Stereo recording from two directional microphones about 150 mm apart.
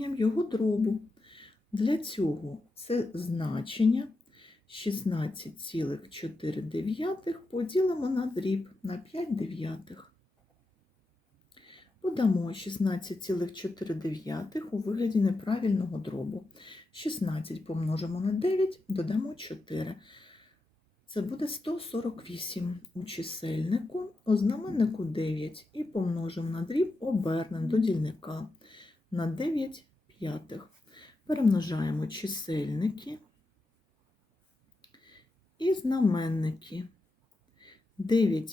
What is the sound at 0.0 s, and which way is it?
Speech, 30° left (ahead or behind).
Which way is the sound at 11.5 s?
35° left (ahead or behind).